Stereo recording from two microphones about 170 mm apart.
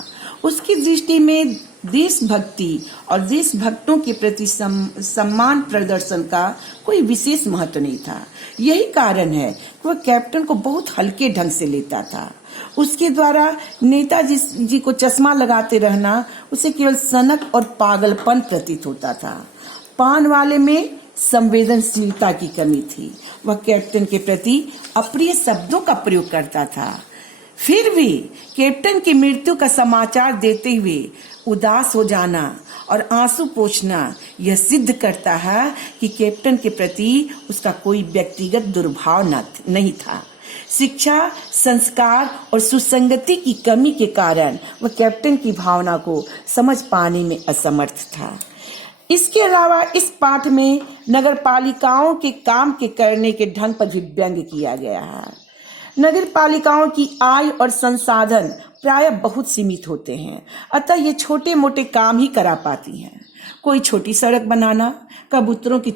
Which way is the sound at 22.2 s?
35° right (ahead or behind).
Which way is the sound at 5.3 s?
20° right (ahead or behind).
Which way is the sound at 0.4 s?
35° right (ahead or behind).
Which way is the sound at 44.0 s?
30° right (ahead or behind).